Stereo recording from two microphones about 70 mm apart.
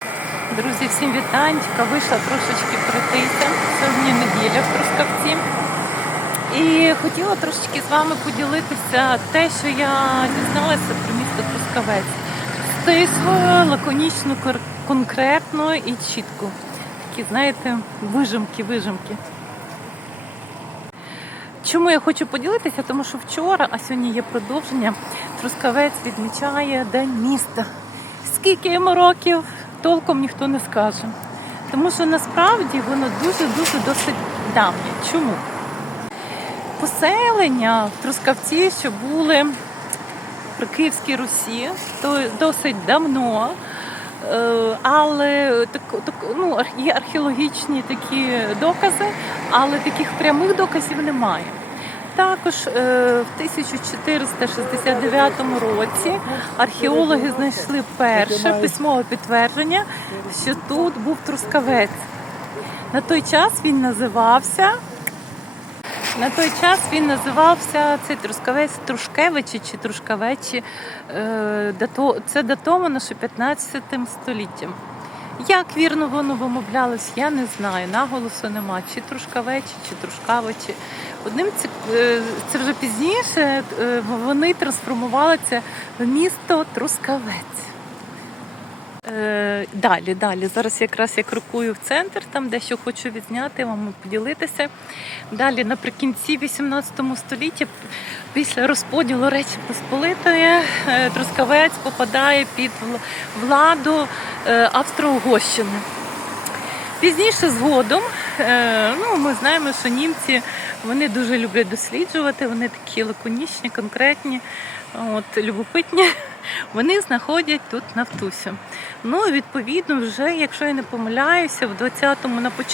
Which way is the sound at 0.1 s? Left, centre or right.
Right.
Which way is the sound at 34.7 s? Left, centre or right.
Centre.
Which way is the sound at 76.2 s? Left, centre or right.
Centre.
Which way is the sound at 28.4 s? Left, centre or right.
Right.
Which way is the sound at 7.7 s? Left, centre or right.
Centre.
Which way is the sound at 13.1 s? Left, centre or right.
Centre.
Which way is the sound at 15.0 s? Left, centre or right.
Centre.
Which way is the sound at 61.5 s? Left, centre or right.
Right.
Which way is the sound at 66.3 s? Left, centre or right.
Left.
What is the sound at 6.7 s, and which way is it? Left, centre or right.
Speech, right.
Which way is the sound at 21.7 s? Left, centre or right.
Right.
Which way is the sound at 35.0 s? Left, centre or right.
Centre.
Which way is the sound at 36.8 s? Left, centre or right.
Right.